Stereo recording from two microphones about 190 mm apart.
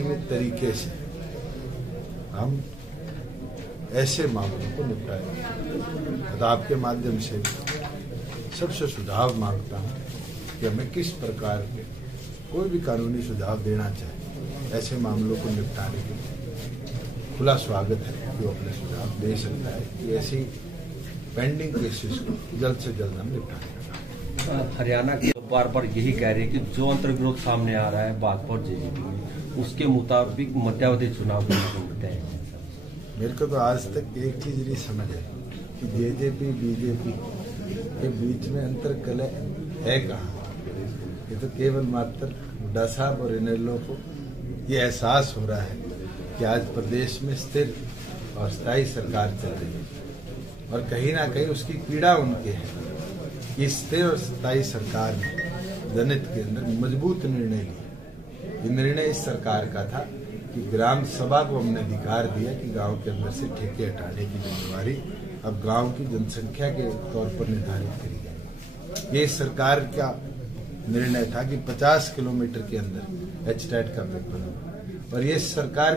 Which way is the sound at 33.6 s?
Centre (ahead or behind).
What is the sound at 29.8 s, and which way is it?
A man's voice, 60° right (ahead or behind).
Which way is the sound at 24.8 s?
60° right (ahead or behind).